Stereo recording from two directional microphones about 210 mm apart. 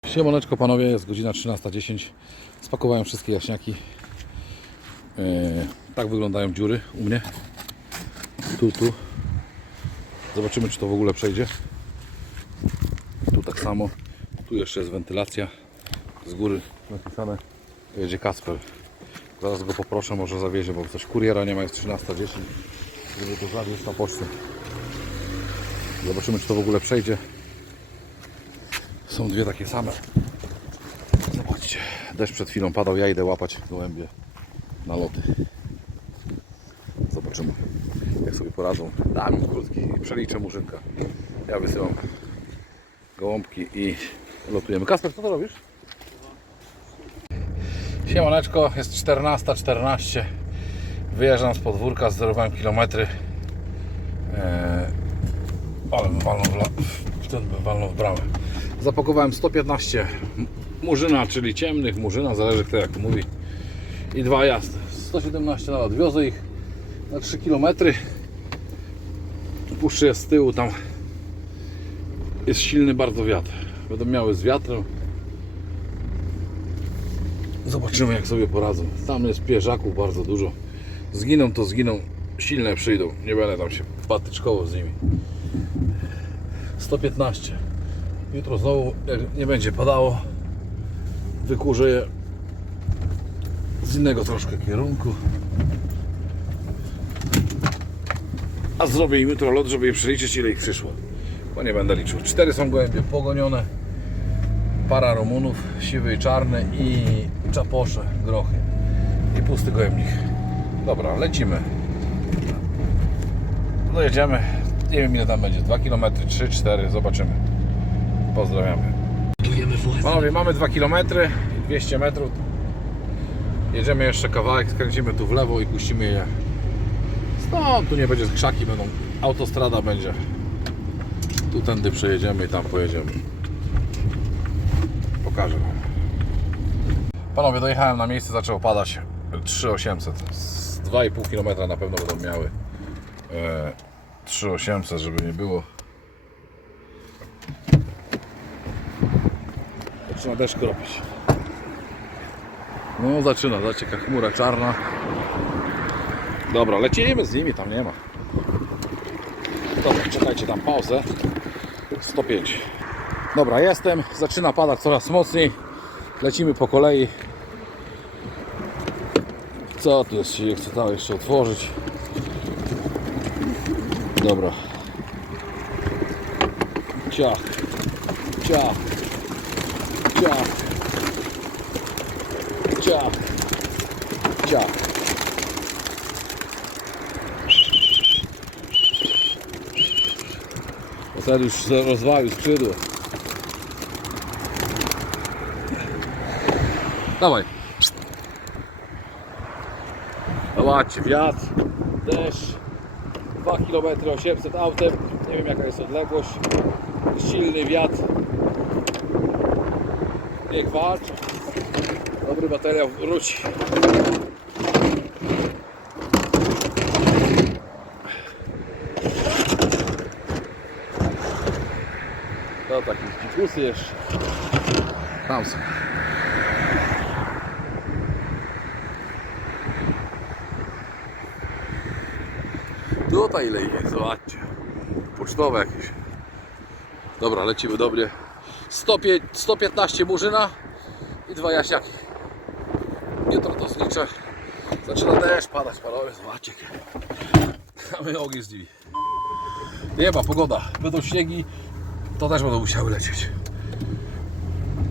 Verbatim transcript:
Siemaneczko panowie, jest godzina trzynasta dziesięć. Spakowałem wszystkie jaśniaki. Yy, tak wyglądają dziury u mnie. Tu, tu. Zobaczymy, czy to w ogóle przejdzie. Tu tak samo. Tu jeszcze jest wentylacja. Z góry napisane. Jedzie Kacper. Zaraz go poproszę, może zawiezie, bo coś kuriera nie ma, jest trzynasta dziesięć. Żeby to zawieźć na pocztę. Zobaczymy, czy to w ogóle przejdzie. Są dwie takie same. Zobaczcie, deszcz przed chwilą padał, ja idę łapać gołębie na loty. Zobaczymy, jak sobie poradzą. Dam im krótki, przeliczę murzynka. Ja wysyłam gołąbki i lotujemy. Kasper, co to robisz? Siemaneczko, jest czternasta czternaście. Wyjeżdżam z podwórka, zerowałem kilometry. Eee, ale bym walnął w, wtedy bym walnął w bramę. Zapakowałem sto piętnaście murzyna, czyli ciemnych murzyna, zależy kto jak to mówi. I dwa jasne. sto siedemnaście na lot. Wiozę ich na trzy kilometry. Puszczę je z tyłu, tam jest silny bardzo wiatr. Będą miały z wiatrem. Zobaczymy, jak sobie poradzą. Tam jest pierzaków bardzo dużo. Zginą to zginą, silne przyjdą. Nie będę tam się patyczkował z nimi. sto piętnaście. Jutro znowu, jak nie będzie padało, wykurzę je z innego troszkę kierunku. A zrobię im jutro lot, żeby je przeliczyć, ile ich przyszło. Bo nie będę liczył. Cztery są gołębie pogonione. Para Rumunów, siwy i czarny i czaposze, grochy. I pusty gołębnik. Dobra, lecimy. Dojedziemy. Nie wiem, ile tam będzie. dwa kilometry, trzy, cztery. Zobaczymy. Pozdrawiamy. Panowie, mamy dwa kilometry, dwieście metrów. Jedziemy jeszcze kawałek, skręcimy tu w lewo i puścimy je. Stąd tu nie będzie krzaki, będą, autostrada będzie. Tu tędy przejedziemy i tam pojedziemy. Pokażę wam. Panowie, dojechałem na miejsce, zaczęło padać. trzy tysiące osiemset. Z dwa i pół kilometra na pewno będą miały e, trzy tysiące osiemset, żeby nie było. Zaczyna deszcz kropić. No zaczyna, zobaczcie, jaka chmura czarna. Dobra, lecimy z nimi, tam nie ma. Dobra, czekajcie, tam pauzę. sto pięć. Dobra, jestem. Zaczyna padać coraz mocniej. Lecimy po kolei. Co tu jest? Nie chcę tam jeszcze otworzyć. Dobra. Ciach. Ciach. Ciach. Ciach. Ciach. Wtedy już rozwalił skrzydło. Dawaj. Zobaczcie, wiatr, deszcz. dwa kilometry osiemset autem. Nie wiem, jaka jest odległość. Silny wiatr. Niech walczy. Dobry materiał wróci. To takie dzikusy jeszcze. Tam są. Tutaj ile jest, zobaczcie. Pocztowe jakieś. Dobra, lecimy dobrze. sto piętnaście murzyna i dwa jaśniaki. Jutro to zliczę. Zaczyna deszcz padać, panowie, zobaczcie. A my ogień z nimi. Nie ma, pogoda. Będą śniegi, to też będą musiały lecieć.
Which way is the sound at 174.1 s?
25° left (ahead or behind).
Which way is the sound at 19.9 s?
5° left (ahead or behind).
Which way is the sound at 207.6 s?
40° right (ahead or behind).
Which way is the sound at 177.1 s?
30° left (ahead or behind).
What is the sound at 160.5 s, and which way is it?
Speech, 30° left (ahead or behind).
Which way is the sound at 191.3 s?
35° left (ahead or behind).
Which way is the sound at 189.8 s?
45° left (ahead or behind).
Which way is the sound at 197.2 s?
20° left (ahead or behind).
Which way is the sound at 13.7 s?
10° left (ahead or behind).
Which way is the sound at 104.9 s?
Centre (ahead or behind).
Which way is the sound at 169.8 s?
25° left (ahead or behind).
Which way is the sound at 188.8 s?
40° left (ahead or behind).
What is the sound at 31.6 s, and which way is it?
Speech, 5° left (ahead or behind).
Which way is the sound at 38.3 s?
10° left (ahead or behind).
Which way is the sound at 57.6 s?
Centre (ahead or behind).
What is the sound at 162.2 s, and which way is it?
Speech, 5° left (ahead or behind).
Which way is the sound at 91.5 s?
30° right (ahead or behind).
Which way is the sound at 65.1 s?
20° right (ahead or behind).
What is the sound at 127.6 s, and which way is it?
Speech, 10° left (ahead or behind).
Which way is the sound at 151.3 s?
20° left (ahead or behind).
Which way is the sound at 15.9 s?
25° left (ahead or behind).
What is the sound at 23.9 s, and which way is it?
Speech, 15° left (ahead or behind).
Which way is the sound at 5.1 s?
20° left (ahead or behind).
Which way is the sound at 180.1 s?
30° left (ahead or behind).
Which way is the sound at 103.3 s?
10° left (ahead or behind).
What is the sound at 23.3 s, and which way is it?
Speech, 40° left (ahead or behind).